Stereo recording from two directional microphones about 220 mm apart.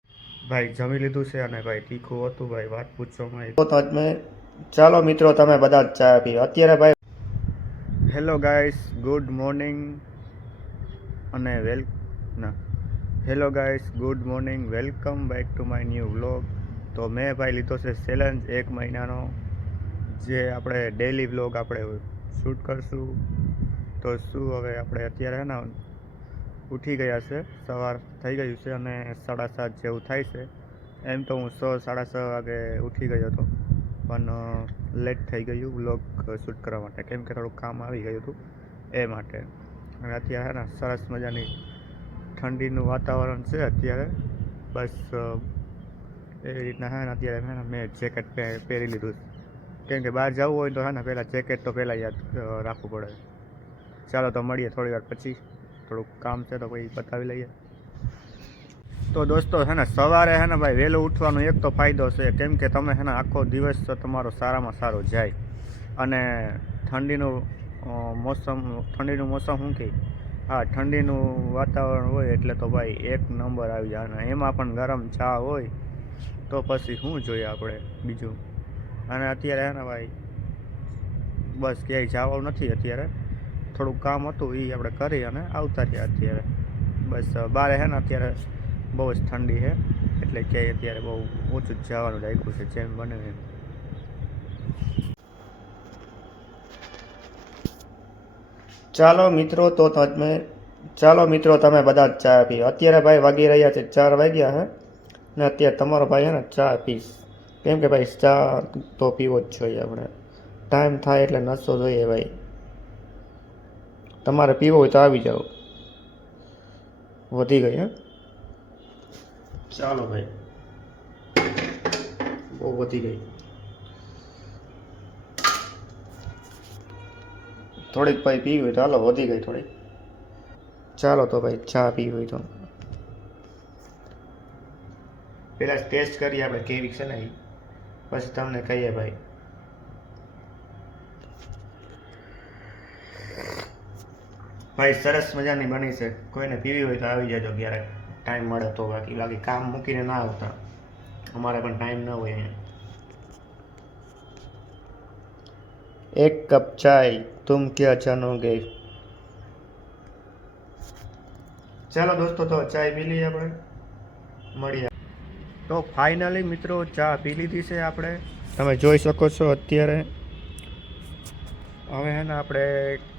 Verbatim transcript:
ભાઈ જમી લીધું છે અને ભાઈ તીખું હતું ભાઈ વાત પૂછવામાં તો તમે ચાલો મિત્રો તમે બધા જ ચા પી અત્યારે ભાઈ. હેલો ગાઈસ, ગુડ મોર્નિંગ અને વેલ ના hello guys good morning, welcome back to my new vlog. તો મેં ભાઈ લીધો છે ચેલેન્જ એક મહિનાનો, જે આપણે ડેઈલી વ્લોગ આપણે શૂટ કરશું. તો શું હવે આપણે અત્યારે ને ઉઠી ગયા છે, સવાર થઈ ગયું છે અને સાડા સાત જેવું થાય છે. એમ તો હું છ સાડા છ વાગે ઉઠી ગયો હતો, પણ લેટ થઈ ગયું વ્લોગ શૂટ કરવા માટે, કેમ કે થોડું કામ આવી ગયું હતું એ માટે. અને અત્યારે ને સરસ મજાની ઠંડીનું વાતાવરણ છે અત્યારે. બસ એવી રીતના હે ને અત્યારે હે ને મેં જેકેટ પહેરી લીધું, કેમ કે બહાર જવું હોય તો હે ને પહેલાં જેકેટ તો પહેલાં યાદ રાખવું પડે. ચાલો તો મળીએ થોડી વાર પછી, થોડુંક કામ છે તો પછી બતાવી લઈએ. તો દોસ્તો છે ને સવારે છે ને ભાઈ વહેલું ઉઠવાનો એક તો ફાયદો છે, કેમ કે તમે છે ને આખો દિવસ તમારો સારામાં સારો જાય. અને ઠંડીનું મોસમ ઠંડીનું મોસમ શું કહે હા ઠંડીનું વાતાવરણ હોય એટલે તો ભાઈ એક નંબર આવી જાય. અને એમાં પણ ગરમ ચા હોય તો પછી શું જોઈએ આપણે બીજું. અને અત્યારે છે ને ભાઈ બસ ક્યાંય જવાનું નથી અત્યારે, થોડુંક કામ હતું એ આપણે કરી અને આવતા રહ્યા અત્યારે. બસ બારે છે ને અત્યારે બહુ જ ઠંડી છે એટલે ક્યાંય અત્યારે બહુ ઓછું જ જવાનું રાખ્યું છે જેમ બને એમ. ચાલો મિત્રો તો તમે ચાલો મિત્રો તમે બધા જ ચા પી. અત્યારે ભાઈ વાગી રહ્યા છે ચાર વાગ્યા હે ને અત્યારે તમારો ભાઈ હે ને ચા પીશ, કેમ કે ભાઈ ચા તો પીવો જ જોઈએ આપણે. ટાઈમ થાય એટલે નશો જોઈએ ભાઈ. તમારે પીવો હોય તો આવી જાઓ. વધી ગઈ હે, ચાલો ભાઈ બહુ વધી ગઈ. થોડીક ભાઈ પીવી હોય તો હાલો, વધી ગઈ થોડીક. ચાલો તો ભાઈ ચા પીવી હોય તો પહેલાં ટેસ્ટ કરીએ આપણે કેવી છે ને, પછી તમને કહીએ ભાઈ. ભાઈ સરસ મજાની બની છે, કોઈને પીવી હોય તો આવી જાજો ક્યારેક ટાઈમ મળે તો. બાકી બાકી કામ મૂકીને ના આવતા, અમારે પણ ટાઈમ ન હોય અહીંયા. એક કપ ચાય તુમ ક્યાં જાનોગે. ચાલો દોસ્તો તો ચાય પી લઈએ આપણે, મળીએ. તો ફાઇનલી મિત્રો ચા પી લીધી છે આપણે, તમે જોઈ શકો છો અત્યારે. હવે હે ને આપણે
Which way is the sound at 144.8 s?
10° left (ahead or behind).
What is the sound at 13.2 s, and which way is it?
Speech, 10° left (ahead or behind).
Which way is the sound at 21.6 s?
10° left (ahead or behind).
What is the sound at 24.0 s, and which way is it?
Speech, 10° left (ahead or behind).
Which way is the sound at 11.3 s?
15° left (ahead or behind).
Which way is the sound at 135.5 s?
10° left (ahead or behind).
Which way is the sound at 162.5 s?
5° left (ahead or behind).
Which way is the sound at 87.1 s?
15° left (ahead or behind).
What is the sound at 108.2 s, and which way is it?
Speech, 15° left (ahead or behind).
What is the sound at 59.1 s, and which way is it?
Speech, 15° left (ahead or behind).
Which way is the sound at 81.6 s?
15° left (ahead or behind).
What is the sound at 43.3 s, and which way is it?
Speech, 10° left (ahead or behind).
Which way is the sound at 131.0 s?
Centre (ahead or behind).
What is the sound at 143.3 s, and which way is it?
Snoring, centre (ahead or behind).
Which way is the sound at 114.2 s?
15° left (ahead or behind).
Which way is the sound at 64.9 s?
15° left (ahead or behind).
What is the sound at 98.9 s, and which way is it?
A man's voice, centre (ahead or behind).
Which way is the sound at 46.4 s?
10° left (ahead or behind).